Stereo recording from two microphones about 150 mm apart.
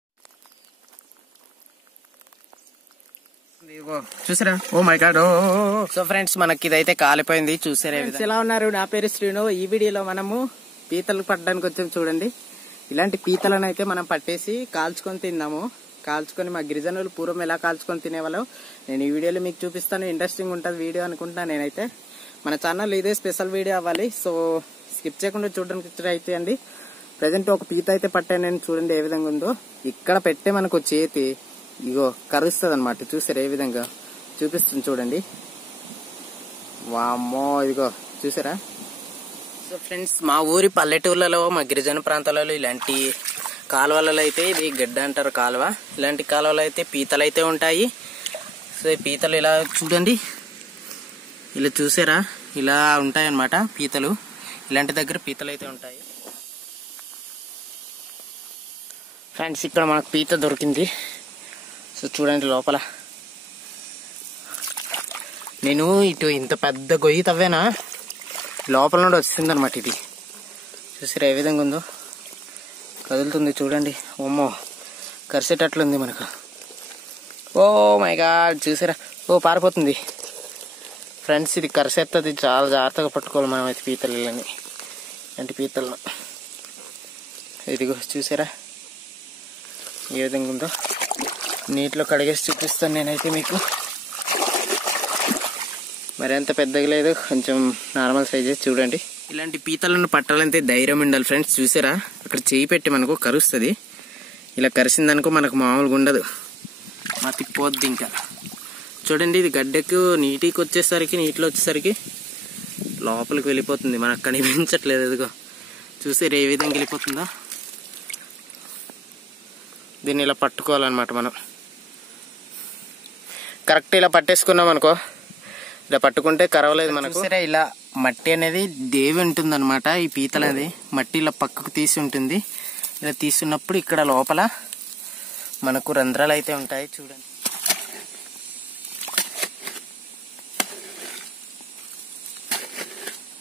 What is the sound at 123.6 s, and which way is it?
Speech, 5° left (ahead or behind).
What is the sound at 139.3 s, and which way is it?
Shuffling cards, centre (ahead or behind).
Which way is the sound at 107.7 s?
20° right (ahead or behind).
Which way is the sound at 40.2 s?
Centre (ahead or behind).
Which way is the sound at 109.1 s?
10° right (ahead or behind).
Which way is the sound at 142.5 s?
Centre (ahead or behind).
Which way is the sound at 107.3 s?
Centre (ahead or behind).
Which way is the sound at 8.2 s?
10° left (ahead or behind).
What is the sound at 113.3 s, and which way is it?
Speech, 5° right (ahead or behind).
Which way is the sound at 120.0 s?
Centre (ahead or behind).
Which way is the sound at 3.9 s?
Centre (ahead or behind).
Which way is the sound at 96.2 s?
Centre (ahead or behind).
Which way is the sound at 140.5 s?
Centre (ahead or behind).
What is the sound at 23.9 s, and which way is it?
Speech, centre (ahead or behind).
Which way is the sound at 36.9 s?
10° left (ahead or behind).